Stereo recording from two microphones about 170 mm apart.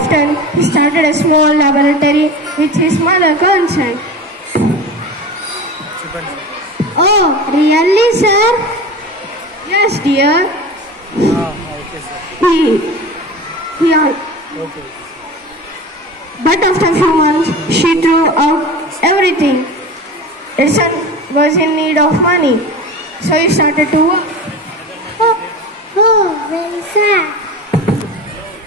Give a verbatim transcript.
He started a small laboratory which his mother concerned. Oh, really, sir? Yes, dear. Ah, okay, sir. He, he, okay. But after a few months, she threw out everything. His son was in need of money, so he started to work. Oh, oh, very sad.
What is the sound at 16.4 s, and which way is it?
A woman's voice, 65° right (ahead or behind).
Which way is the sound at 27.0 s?
80° right.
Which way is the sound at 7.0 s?
80° right.